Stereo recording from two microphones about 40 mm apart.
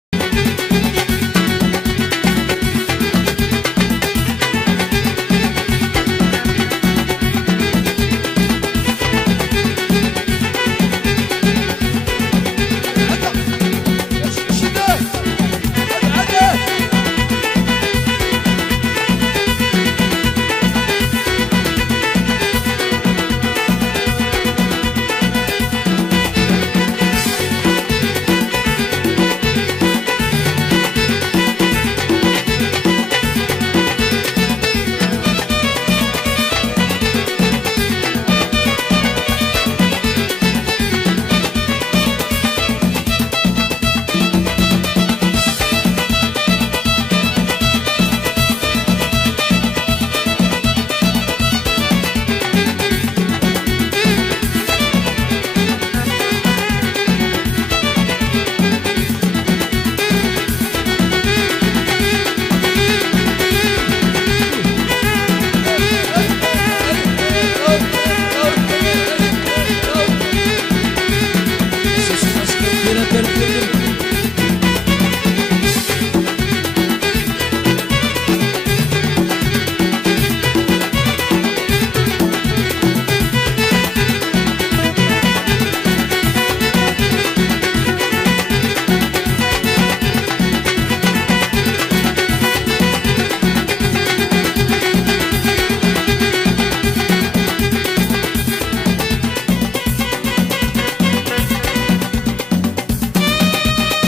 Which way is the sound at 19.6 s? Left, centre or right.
Centre.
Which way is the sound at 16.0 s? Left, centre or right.
Left.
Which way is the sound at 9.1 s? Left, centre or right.
Left.